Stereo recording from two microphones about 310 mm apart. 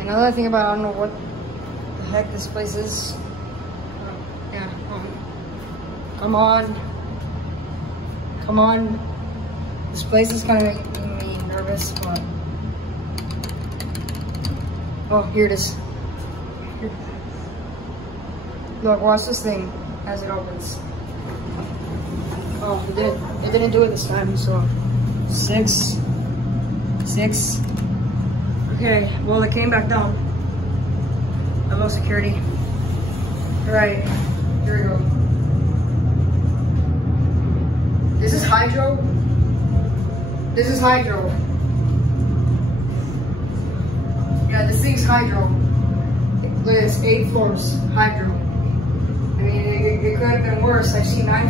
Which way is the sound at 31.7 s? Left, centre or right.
Centre.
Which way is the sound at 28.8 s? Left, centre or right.
Centre.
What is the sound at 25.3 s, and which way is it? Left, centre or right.
Speech, centre.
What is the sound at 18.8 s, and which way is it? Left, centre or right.
Speech, centre.